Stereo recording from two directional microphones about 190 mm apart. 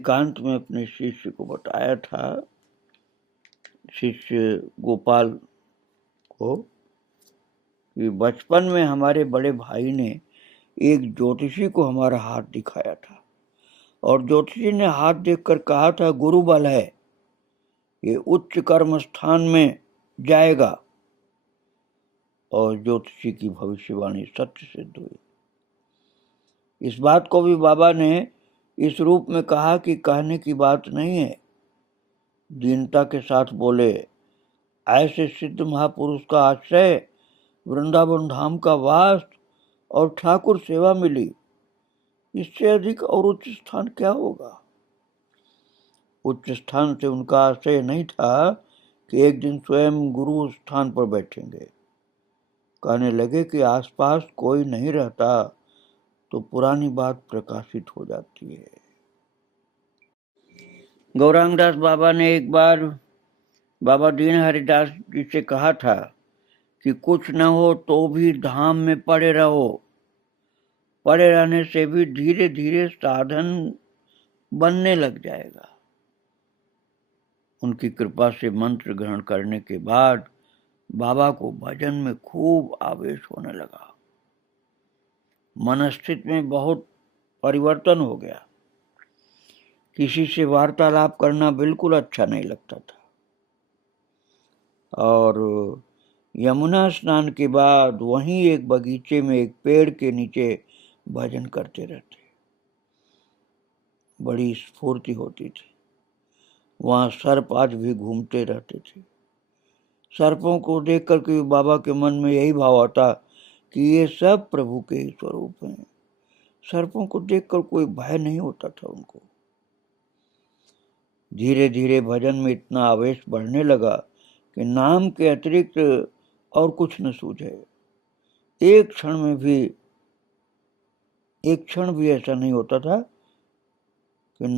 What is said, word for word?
एकांत में अपने शिष्य को बताया था, शिष्य गोपाल को, कि बचपन में हमारे बड़े भाई ने एक ज्योतिषी को हमारा हाथ दिखाया था और ज्योतिषी ने हाथ देखकर कहा था गुरु बल है, ये उच्च कर्म स्थान में जाएगा। और ज्योतिषी की भविष्यवाणी सत्य सिद्ध हुई। इस बात को भी बाबा ने इस रूप में कहा कि कहने की बात नहीं है, दीनता के साथ बोले, ऐसे सिद्ध महापुरुष का आश्रय, वृंदावन धाम का वास और ठाकुर सेवा मिली, इससे अधिक और उच्च स्थान क्या होगा। उच्च स्थान से उनका आशय नहीं था कि एक दिन स्वयं गुरु स्थान पर बैठेंगे। कहने लगे कि आसपास कोई नहीं रहता तो पुरानी बात प्रकाशित हो जाती है। गौरांग दास बाबा ने एक बार बाबा दीन हरिदास जी से कहा था कि कुछ न हो तो भी धाम में पड़े रहो। पड़े रहने से भी धीरे धीरे साधन बनने लग जाएगा। उनकी कृपा से मंत्र ग्रहण करने के बाद बाबा को भजन में खूब आवेश होने लगा। मनस्थिति में बहुत परिवर्तन हो गया। किसी से वार्तालाप करना बिल्कुल अच्छा नहीं लगता था। और यमुना स्नान के बाद वहीं एक बगीचे में एक पेड़ के नीचे भजन करते रहते। बड़ी स्फूर्ति होती थी। वहाँ सर्प आज भी घूमते रहते थे। सर्पों को देख कर के बाबा के मन में यही भाव आता कि ये सब प्रभु के ही स्वरूप हैं। सर्पों को देखकर कोई भय नहीं होता था उनको। धीरे धीरे भजन में इतना आवेश बढ़ने लगा कि नाम के अतिरिक्त और कुछ न सूझे। एक क्षण में भी एक क्षण भी ऐसा नहीं होता था कि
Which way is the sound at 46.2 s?
30° right (ahead or behind).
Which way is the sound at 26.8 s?
30° right (ahead or behind).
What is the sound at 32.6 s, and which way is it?
Speech, 30° right (ahead or behind).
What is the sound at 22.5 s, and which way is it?
Speech, 35° right (ahead or behind).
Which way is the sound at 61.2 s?
35° right (ahead or behind).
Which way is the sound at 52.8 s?
30° right (ahead or behind).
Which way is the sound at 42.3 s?
30° right (ahead or behind).